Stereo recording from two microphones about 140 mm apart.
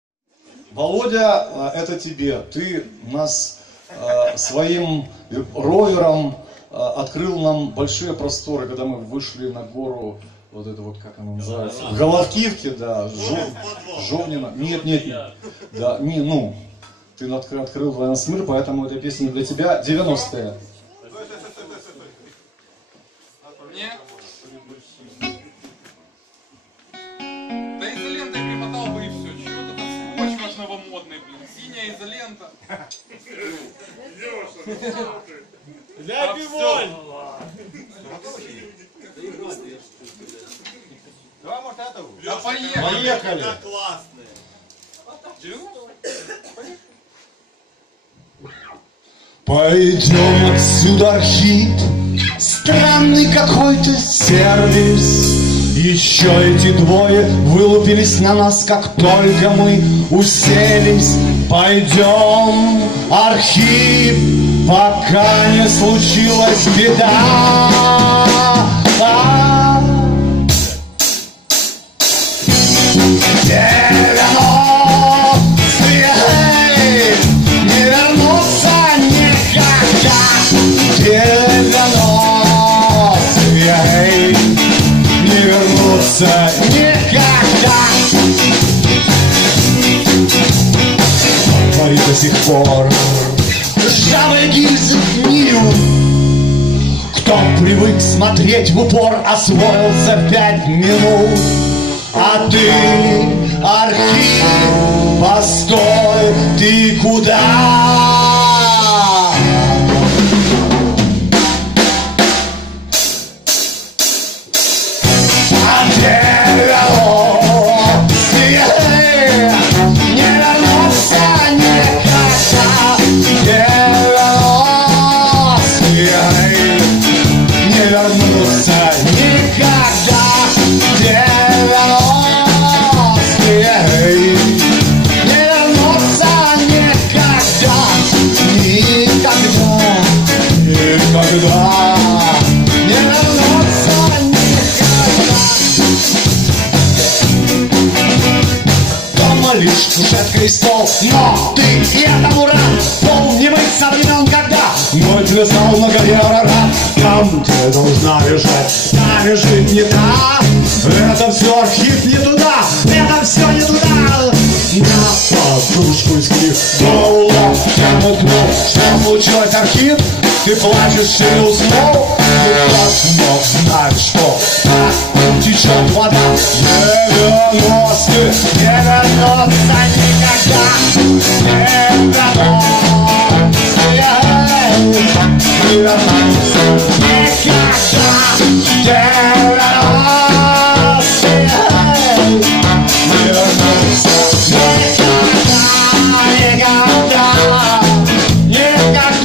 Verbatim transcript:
Володя, это тебе. Ты нас э, своим ровером э, открыл нам большие просторы, когда мы вышли на гору, вот это вот, как она называется, в Головкивке, да, Жов... Жовнина. Нет, нет, нет. Да, не, ну, ты открыл для нас мир, поэтому эта песня для тебя. девяностые. Да изолентой примотал бы и все. Чего ты там скотч ваш новомодный, блин. Синяя изолента. Ля пиволь! Давай, может, это? Да поехали! Поехали! Да, классные! Пойдем отсюда, Архип, странный какой-то сервис. Еще эти двое вылупились на нас, как только мы уселись. Пойдем, Архип, пока не случилась беда. Девяностые, не вернутся никогда. Девяностые, не вернутся никогда. Твои до сих пор ржавые гильзы в мию. Кто привык смотреть в упор, освоился пять минут. А ты, Архип, постой, ты куда? А девяностые не вернутся никогда. Девяностые не вернутся никогда. Девяностые не вернутся никогда. Никогда, никогда не вернутся никогда. Дома лишь кушетка и стол, но ты и этому рад. Пол не быть со времен, когда ночь лежал на горе Арарат. Там, где должна лежать, та лежит не та. Это все, Архип, не туда, это все не туда. На подушку из книг голову темно. Что случилось, Архип? Ты плачешь или уснул? Ты как мог знать, что так течет вода? Девяностые не вернутся никогда. Девяностые не вернутся никогда. Девяностые не вернутся никогда. Никогда, никогда.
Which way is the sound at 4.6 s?
30° left (ahead or behind).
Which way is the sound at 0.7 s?
25° left (ahead or behind).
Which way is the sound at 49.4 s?
35° left (ahead or behind).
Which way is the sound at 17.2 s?
30° left (ahead or behind).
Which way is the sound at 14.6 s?
30° left (ahead or behind).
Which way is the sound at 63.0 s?
35° left (ahead or behind).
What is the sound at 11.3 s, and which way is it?
Speech, 25° left (ahead or behind).